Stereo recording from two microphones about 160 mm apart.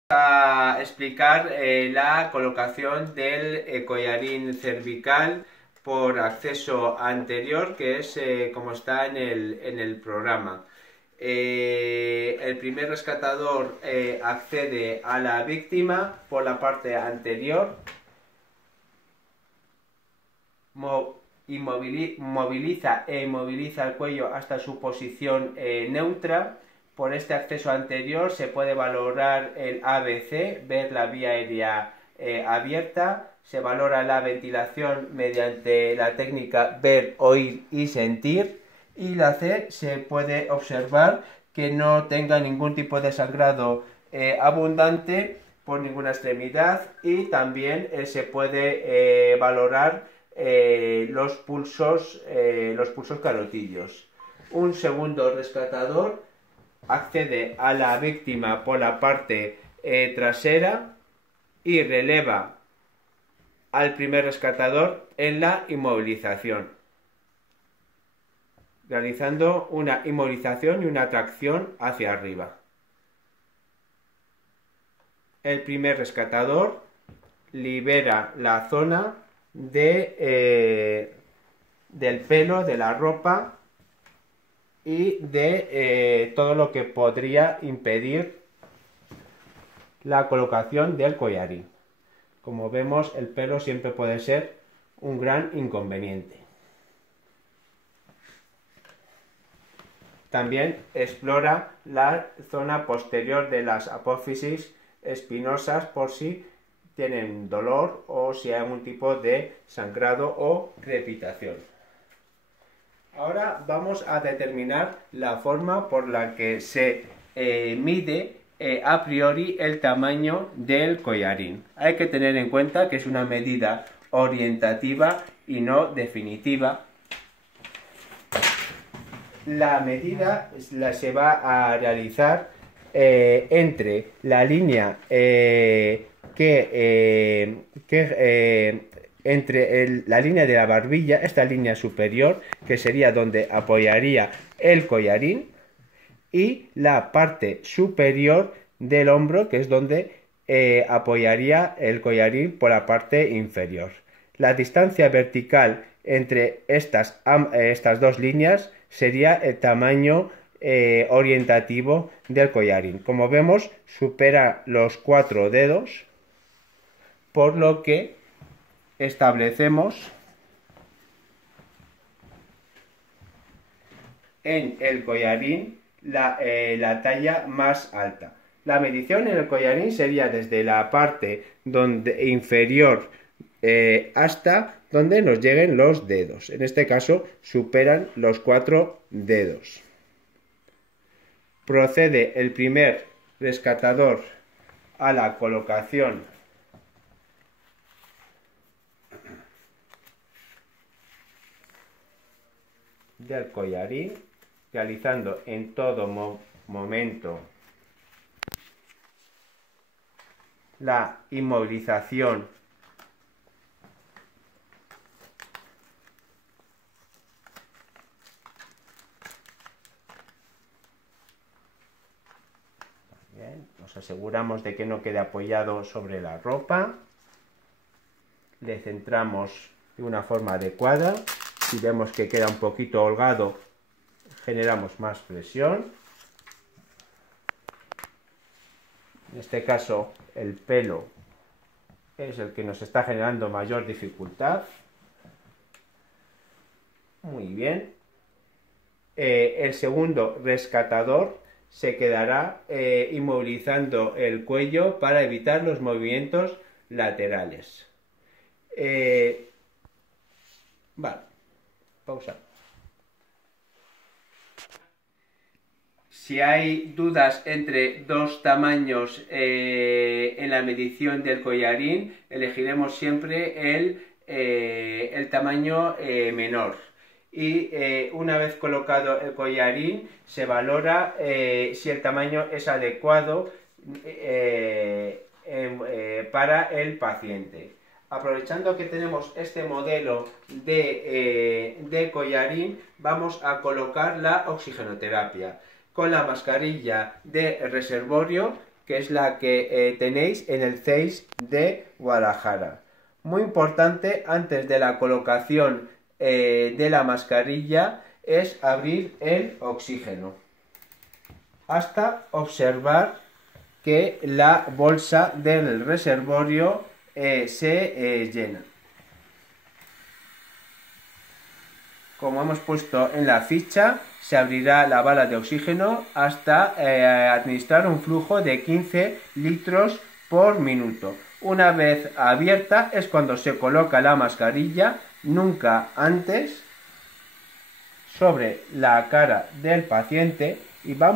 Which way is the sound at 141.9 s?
90° right.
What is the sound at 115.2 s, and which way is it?
Speech, 20° right (ahead or behind).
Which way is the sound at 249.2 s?
30° right (ahead or behind).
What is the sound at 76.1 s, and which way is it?
Speech, 65° right (ahead or behind).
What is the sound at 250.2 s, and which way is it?
Speech, 30° right (ahead or behind).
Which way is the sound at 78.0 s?
30° right (ahead or behind).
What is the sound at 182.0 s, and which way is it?
Speech, 55° right (ahead or behind).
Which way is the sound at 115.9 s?
5° right (ahead or behind).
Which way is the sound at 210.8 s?
20° right (ahead or behind).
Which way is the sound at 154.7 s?
65° right (ahead or behind).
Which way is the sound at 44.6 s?
15° right (ahead or behind).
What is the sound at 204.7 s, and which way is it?
Speech, 30° right (ahead or behind).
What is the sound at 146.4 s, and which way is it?
Speech, 50° right (ahead or behind).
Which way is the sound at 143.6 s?
60° right (ahead or behind).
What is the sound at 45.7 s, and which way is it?
Speech, 20° right (ahead or behind).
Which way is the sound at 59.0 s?
80° right.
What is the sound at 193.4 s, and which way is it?
Speech, 80° right.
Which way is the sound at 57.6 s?
20° right (ahead or behind).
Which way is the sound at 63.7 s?
60° right (ahead or behind).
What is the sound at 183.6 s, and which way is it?
Speech, 70° right (ahead or behind).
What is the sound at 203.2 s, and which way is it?
Speech, 35° right (ahead or behind).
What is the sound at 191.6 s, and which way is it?
Speech, 55° right (ahead or behind).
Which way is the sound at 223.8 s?
20° right (ahead or behind).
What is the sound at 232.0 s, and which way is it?
Speech, 20° right (ahead or behind).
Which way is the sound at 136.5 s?
45° right (ahead or behind).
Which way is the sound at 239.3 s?
35° right (ahead or behind).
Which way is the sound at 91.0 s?
25° right (ahead or behind).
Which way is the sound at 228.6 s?
25° right (ahead or behind).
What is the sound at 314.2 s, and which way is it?
Speech, 35° right (ahead or behind).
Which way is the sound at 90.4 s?
25° right (ahead or behind).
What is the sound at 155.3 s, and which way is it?
Speech, 55° right (ahead or behind).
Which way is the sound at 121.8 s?
10° right (ahead or behind).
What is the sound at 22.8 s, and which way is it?
Speech, 10° right (ahead or behind).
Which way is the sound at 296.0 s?
30° right (ahead or behind).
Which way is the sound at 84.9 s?
25° right (ahead or behind).